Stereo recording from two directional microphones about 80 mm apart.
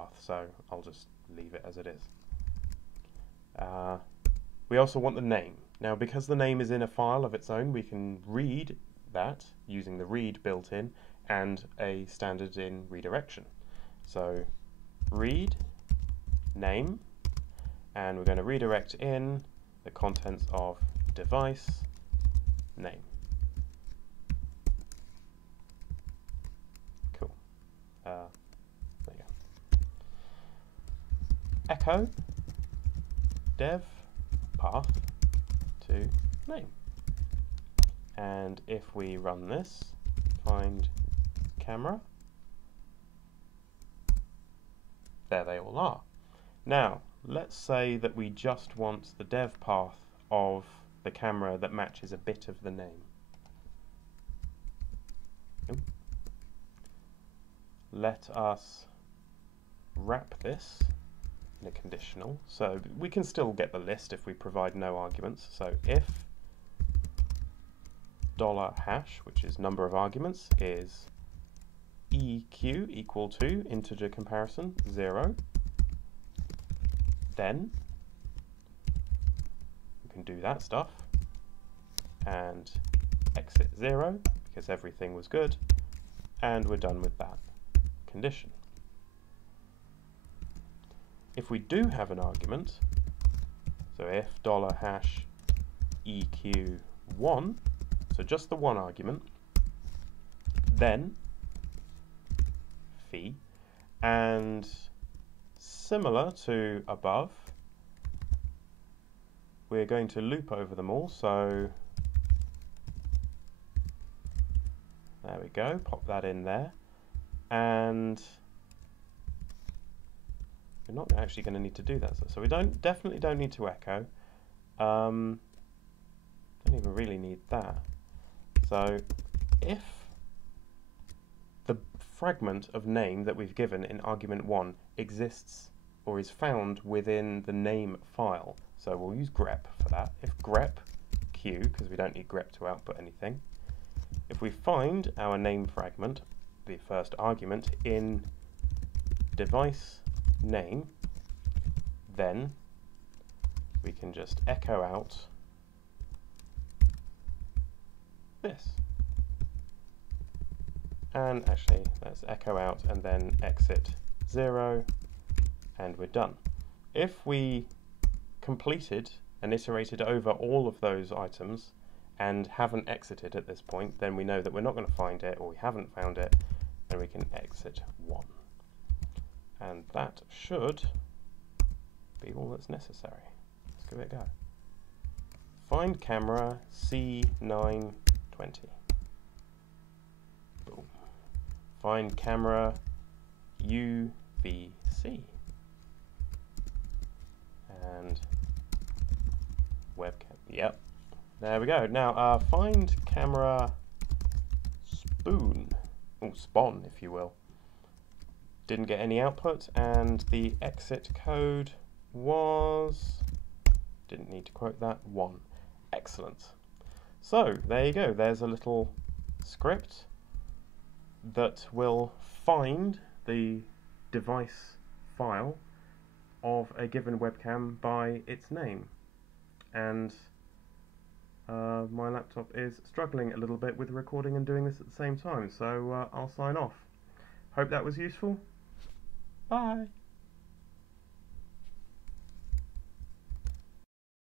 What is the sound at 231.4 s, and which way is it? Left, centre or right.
Speech, centre.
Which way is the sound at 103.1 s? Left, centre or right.
Centre.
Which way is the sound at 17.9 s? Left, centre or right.
Centre.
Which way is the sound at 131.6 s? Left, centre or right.
Centre.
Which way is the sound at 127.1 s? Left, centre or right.
Centre.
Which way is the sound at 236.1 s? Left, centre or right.
Left.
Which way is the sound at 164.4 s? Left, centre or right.
Centre.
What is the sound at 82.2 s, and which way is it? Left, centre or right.
Speech, centre.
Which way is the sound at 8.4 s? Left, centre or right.
Centre.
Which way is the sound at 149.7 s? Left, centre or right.
Centre.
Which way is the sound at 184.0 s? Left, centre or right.
Centre.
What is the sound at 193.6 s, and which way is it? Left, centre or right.
Speech, centre.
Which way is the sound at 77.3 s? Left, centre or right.
Centre.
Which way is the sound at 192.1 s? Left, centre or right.
Centre.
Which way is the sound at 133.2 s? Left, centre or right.
Centre.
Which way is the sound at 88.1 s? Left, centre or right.
Centre.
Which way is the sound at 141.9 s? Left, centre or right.
Centre.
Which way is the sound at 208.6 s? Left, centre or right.
Centre.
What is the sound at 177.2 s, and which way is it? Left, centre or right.
Speech, centre.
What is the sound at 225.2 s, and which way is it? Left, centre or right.
Speech, left.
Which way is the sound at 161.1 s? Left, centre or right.
Centre.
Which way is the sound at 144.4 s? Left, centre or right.
Centre.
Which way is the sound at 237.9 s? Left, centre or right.
Left.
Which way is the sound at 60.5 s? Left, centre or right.
Centre.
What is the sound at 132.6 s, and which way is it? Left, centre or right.
Speech, centre.